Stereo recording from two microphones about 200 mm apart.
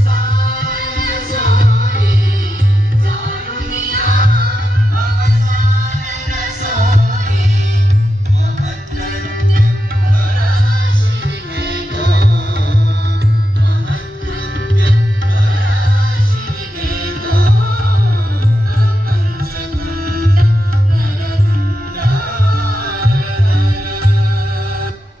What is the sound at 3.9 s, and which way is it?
Music, 45° right (ahead or behind).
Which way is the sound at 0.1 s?
50° right (ahead or behind).